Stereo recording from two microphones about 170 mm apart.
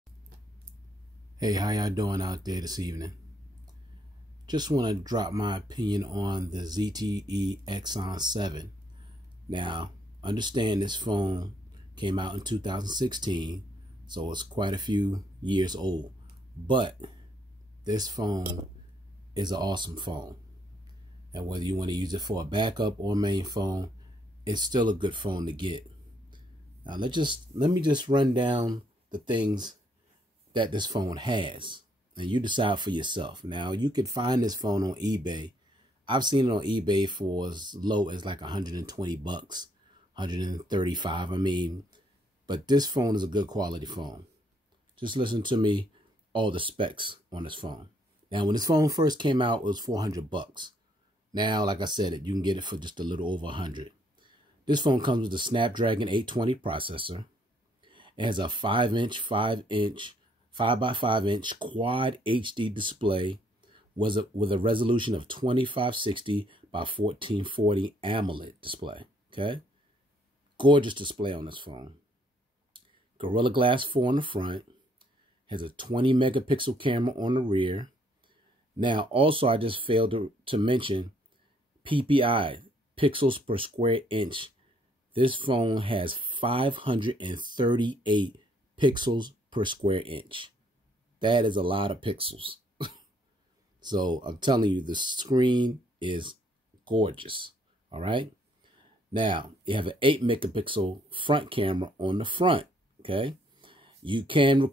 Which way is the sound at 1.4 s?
25° right (ahead or behind).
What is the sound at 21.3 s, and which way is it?
Speech, 25° right (ahead or behind).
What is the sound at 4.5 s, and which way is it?
Speech, 25° right (ahead or behind).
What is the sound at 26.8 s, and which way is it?
Speech, 25° right (ahead or behind).